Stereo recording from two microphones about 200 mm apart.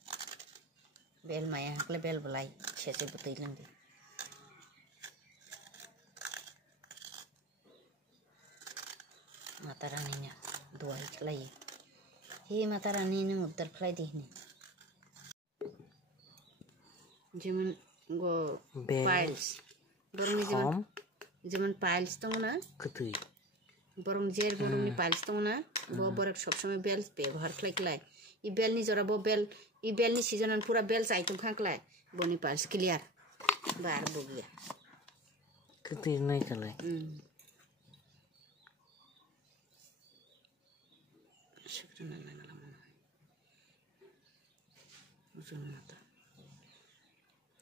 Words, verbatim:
bell माया हकले bell बलाई छेसे बुतई लंगे माता रानी ने दुआई खिलाई हे माता रानी ने उधर खिलाई दी जेमन गो पाइल्स बरंग जेमन जेमन पाइल्स दं ना कतई बरंग जेर बरंगनि पाइल्स दं ना बो बरक सब समय बेल व्यवहार खिलाई खिलाई ई बेल नि जरा बो बेल ई बेल नि सीजन पूरा बेल साइतुं खांखलाय बोनी पाइल्स क्लियर बार बो गया कतई नहीं खलाई शुक्राना नगला मन उजुन माता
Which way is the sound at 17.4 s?
45° right (ahead or behind).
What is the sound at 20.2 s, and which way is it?
Speech, 15° left (ahead or behind).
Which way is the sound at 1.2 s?
55° right (ahead or behind).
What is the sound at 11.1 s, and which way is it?
Speech, 55° right (ahead or behind).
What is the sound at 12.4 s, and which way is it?
Speech, 55° right (ahead or behind).